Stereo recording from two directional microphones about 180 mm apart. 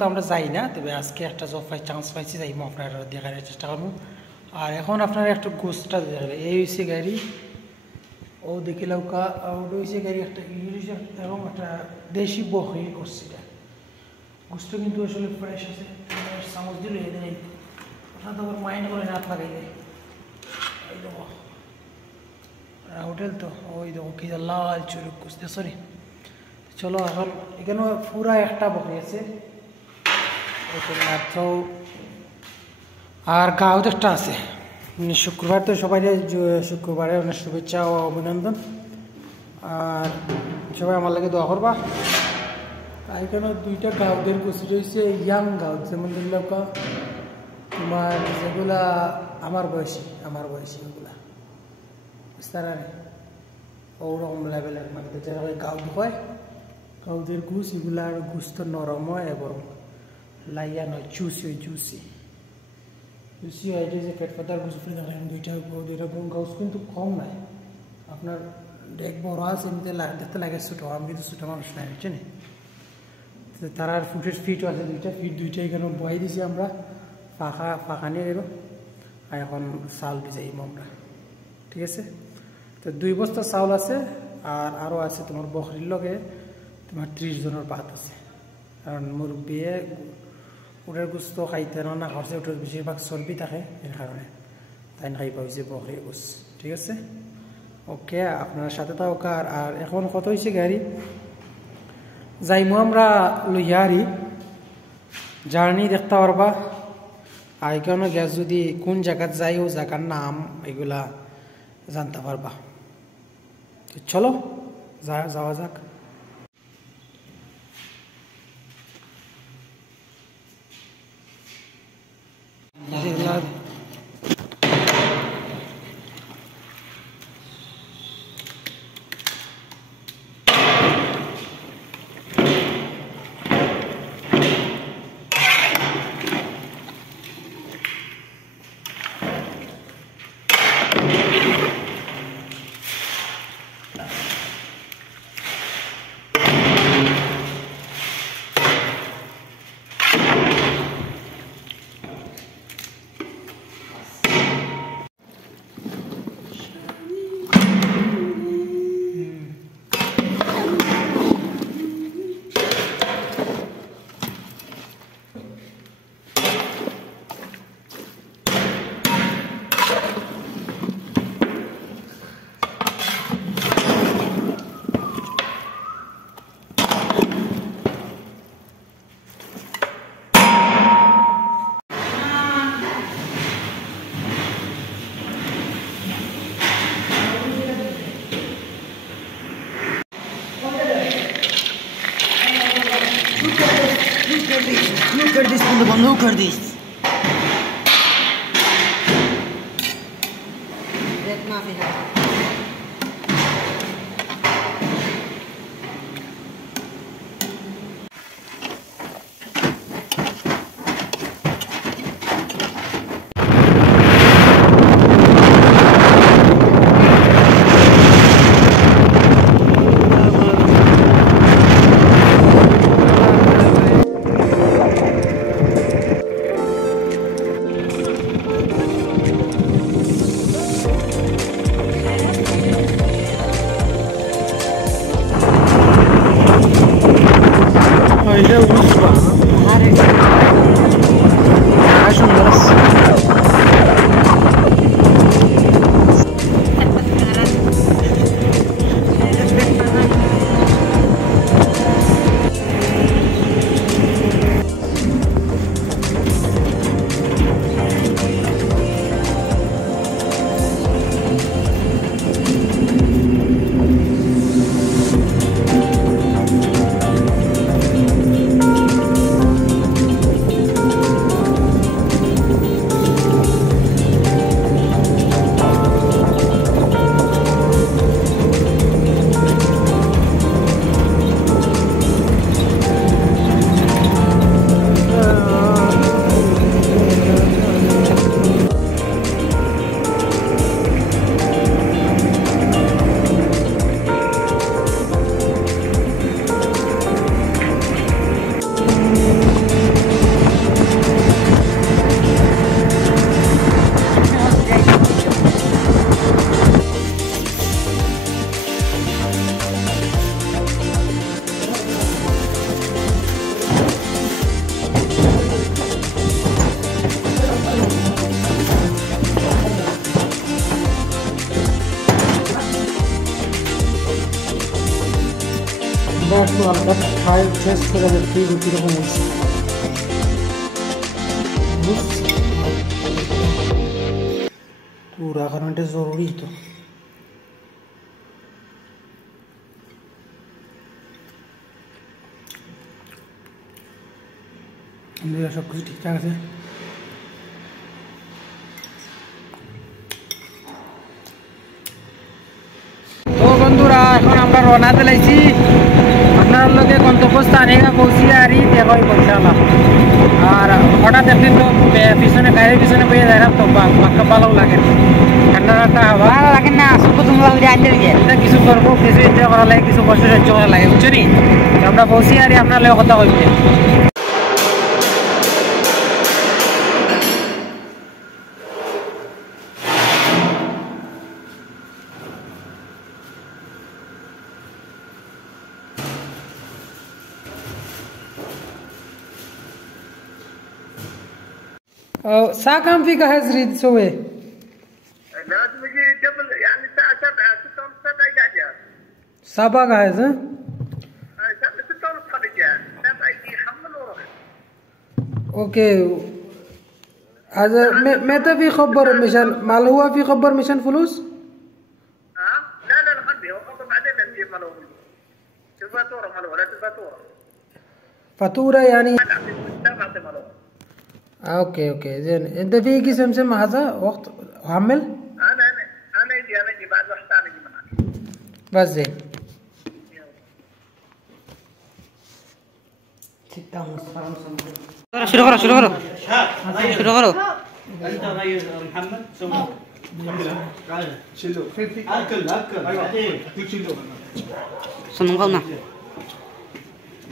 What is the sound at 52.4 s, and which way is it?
A man's voice, 20° left (ahead or behind).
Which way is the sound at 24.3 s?
5° right (ahead or behind).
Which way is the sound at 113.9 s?
10° left (ahead or behind).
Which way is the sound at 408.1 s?
10° left (ahead or behind).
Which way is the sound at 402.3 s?
Centre (ahead or behind).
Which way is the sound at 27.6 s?
15° right (ahead or behind).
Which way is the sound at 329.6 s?
Centre (ahead or behind).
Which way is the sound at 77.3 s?
15° left (ahead or behind).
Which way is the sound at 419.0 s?
Centre (ahead or behind).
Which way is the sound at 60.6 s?
10° left (ahead or behind).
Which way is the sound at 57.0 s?
40° left (ahead or behind).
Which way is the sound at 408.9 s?
5° right (ahead or behind).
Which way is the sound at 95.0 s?
15° left (ahead or behind).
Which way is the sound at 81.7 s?
10° left (ahead or behind).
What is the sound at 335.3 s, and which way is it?
A man's voice, 20° left (ahead or behind).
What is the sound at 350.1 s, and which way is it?
Cutlery, 10° left (ahead or behind).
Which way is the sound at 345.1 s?
10° left (ahead or behind).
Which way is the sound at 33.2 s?
5° left (ahead or behind).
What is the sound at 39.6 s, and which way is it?
A man's voice, 10° left (ahead or behind).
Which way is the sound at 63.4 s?
30° left (ahead or behind).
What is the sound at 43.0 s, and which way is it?
A man's voice, 30° left (ahead or behind).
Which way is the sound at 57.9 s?
15° left (ahead or behind).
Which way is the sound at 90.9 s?
10° left (ahead or behind).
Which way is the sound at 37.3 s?
Centre (ahead or behind).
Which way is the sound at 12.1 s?
10° right (ahead or behind).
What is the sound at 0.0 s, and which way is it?
A woman's voice, 10° left (ahead or behind).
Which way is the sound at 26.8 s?
Centre (ahead or behind).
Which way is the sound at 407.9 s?
5° right (ahead or behind).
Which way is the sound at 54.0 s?
20° left (ahead or behind).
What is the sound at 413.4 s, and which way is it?
Radio, 5° right (ahead or behind).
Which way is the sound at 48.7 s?
20° left (ahead or behind).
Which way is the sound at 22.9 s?
5° right (ahead or behind).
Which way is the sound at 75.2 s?
35° left (ahead or behind).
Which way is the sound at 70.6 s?
15° left (ahead or behind).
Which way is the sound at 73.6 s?
15° left (ahead or behind).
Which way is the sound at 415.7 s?
5° right (ahead or behind).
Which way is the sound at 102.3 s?
15° left (ahead or behind).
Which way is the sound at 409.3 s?
15° left (ahead or behind).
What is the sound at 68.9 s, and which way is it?
A man's voice, 25° left (ahead or behind).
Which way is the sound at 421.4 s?
5° right (ahead or behind).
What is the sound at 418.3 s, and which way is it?
A woman's voice, 15° left (ahead or behind).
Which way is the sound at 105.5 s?
10° left (ahead or behind).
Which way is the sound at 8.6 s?
10° right (ahead or behind).